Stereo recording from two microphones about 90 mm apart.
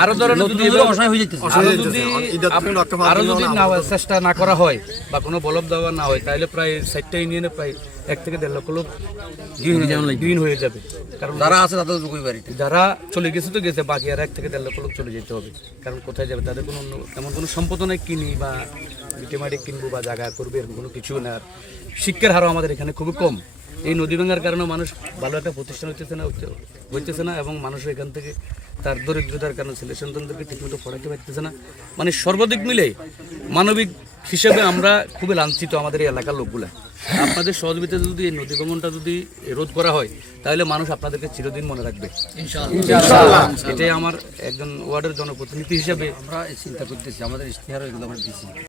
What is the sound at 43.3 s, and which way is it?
Speech, centre (ahead or behind).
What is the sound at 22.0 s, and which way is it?
Speech, 15° right (ahead or behind).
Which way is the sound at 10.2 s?
15° right (ahead or behind).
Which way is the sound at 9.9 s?
Centre (ahead or behind).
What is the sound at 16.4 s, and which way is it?
Speech, 5° right (ahead or behind).